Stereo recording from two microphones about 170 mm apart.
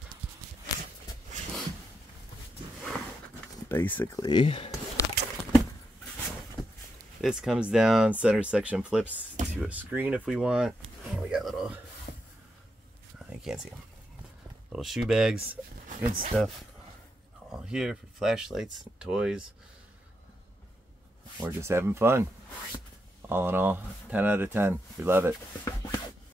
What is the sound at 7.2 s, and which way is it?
Speech, 5° right (ahead or behind).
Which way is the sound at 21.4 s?
15° right (ahead or behind).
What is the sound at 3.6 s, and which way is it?
Speech, 10° left (ahead or behind).